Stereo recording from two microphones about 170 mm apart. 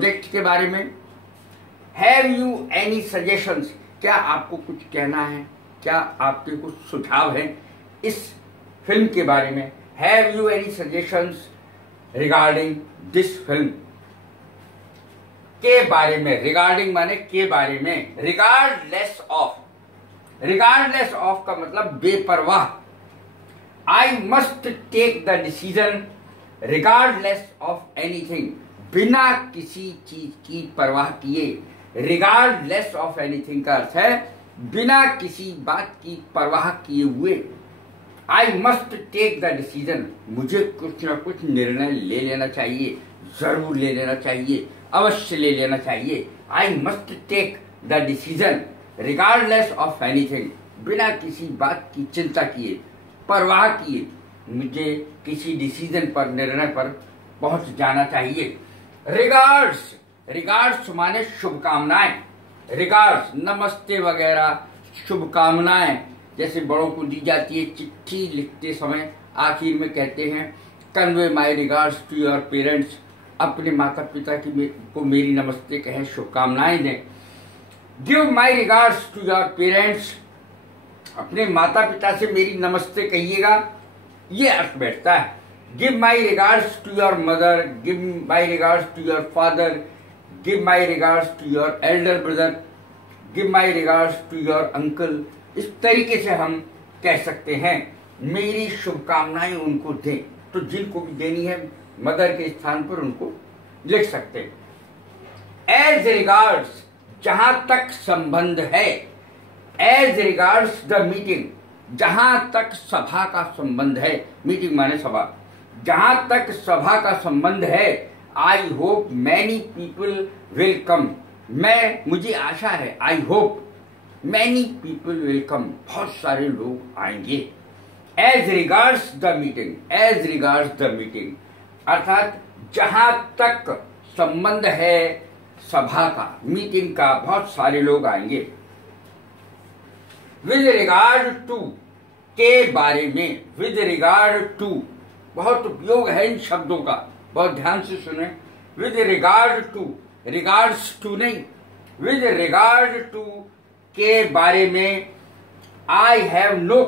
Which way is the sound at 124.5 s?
25° right (ahead or behind).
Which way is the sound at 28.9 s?
20° right (ahead or behind).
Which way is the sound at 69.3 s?
30° right (ahead or behind).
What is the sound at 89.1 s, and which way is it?
Speech, 20° right (ahead or behind).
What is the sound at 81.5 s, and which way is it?
Speech, 10° right (ahead or behind).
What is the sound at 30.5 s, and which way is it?
A man's voice, 25° right (ahead or behind).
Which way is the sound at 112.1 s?
25° right (ahead or behind).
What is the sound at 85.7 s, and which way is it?
Speech, 15° right (ahead or behind).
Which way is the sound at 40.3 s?
20° right (ahead or behind).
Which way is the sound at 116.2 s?
15° right (ahead or behind).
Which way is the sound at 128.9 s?
20° right (ahead or behind).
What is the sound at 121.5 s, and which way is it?
Speech, 20° right (ahead or behind).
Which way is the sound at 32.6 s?
10° right (ahead or behind).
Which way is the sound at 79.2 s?
25° right (ahead or behind).